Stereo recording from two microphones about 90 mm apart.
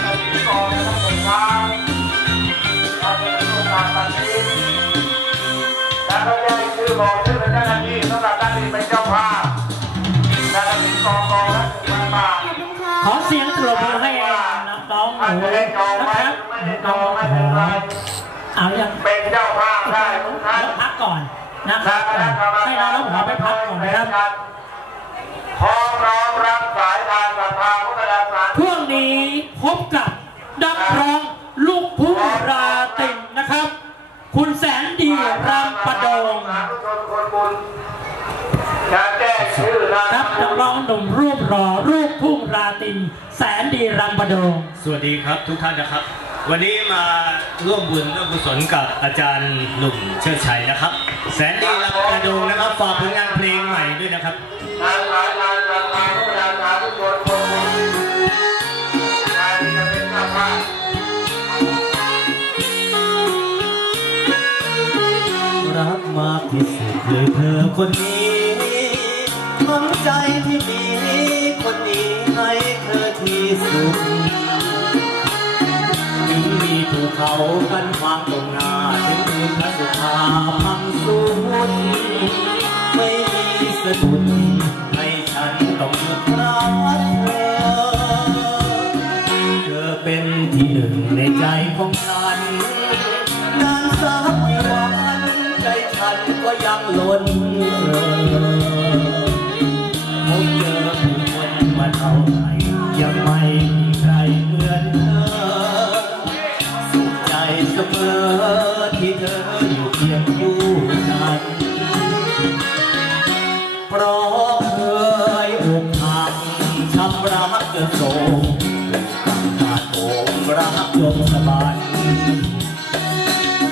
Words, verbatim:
แล้วก็แจ้งชื่อบอกชื่อเป็นเจ้าหน้าที่สำหรับการเป็นเจ้าภาพแล้วก็มีกองกองละหนึ่งพันบาทขอเสียงปรบมือให้น้องหนูนะครับเอาอย่างเป็นเจ้าภาพได้ทุกท่านพักก่อนนะครับให้เราต้องขอไปพักก่อนนะครับพร้อมร้องรับสายทานศรัทธาพุทธศาสนาช่วงนี้พบกับนักร้องลูกทุ่งราตรีนะครับคุณแสนดีรำประดงครับนักร้องหนุ่มรูปหล่อลูกทุ่งราตรีแสนดีรำประดงสวัสดีครับทุกท่านนะครับวันนี้มาร่วมบุญร่วมกุศลกับอาจารย์หนุ่มเชิดชัยนะครับแสนดีรำประดงนะครับฝากผลงานเพลงใหม่ด้วยนะครับรักมากที่สุดเลยเธอคนนี้ทั้งใจที่มีคนนี้ให้เธอที่สุดถึงมีภูเขากันขวางตรงหน้าถึงมีพระสุธาพังสูญไม่มีสะดุดให้ฉันต้องหยุดรักเธอเธอเป็นที่หนึ่งในใจของฉันนานสักกี่วันใจฉันก็ยังล้นเธอพบเจอผู้คนมาเท่าไหร่ยังไม่มีใครเหมือนเธอสุขใจเสมอที่เธออยู่เคียงคู่กันเพราะเคยอกหักช้ำรักเกิดโศกกำขาดโอมรักจนสะบัด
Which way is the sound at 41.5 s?
35° left (ahead or behind).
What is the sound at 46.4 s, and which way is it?
Speech, 35° left (ahead or behind).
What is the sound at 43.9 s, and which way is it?
Speech, 30° left (ahead or behind).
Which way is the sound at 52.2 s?
30° left (ahead or behind).